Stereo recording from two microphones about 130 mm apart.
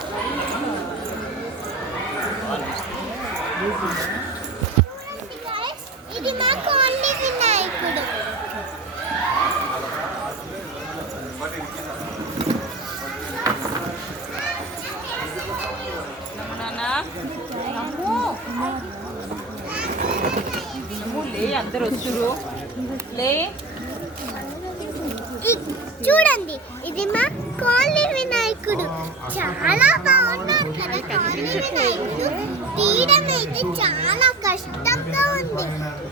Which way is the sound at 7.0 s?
65° right (ahead or behind).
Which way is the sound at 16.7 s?
5° left (ahead or behind).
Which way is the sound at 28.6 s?
15° right (ahead or behind).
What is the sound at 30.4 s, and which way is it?
A child's voice, 30° right (ahead or behind).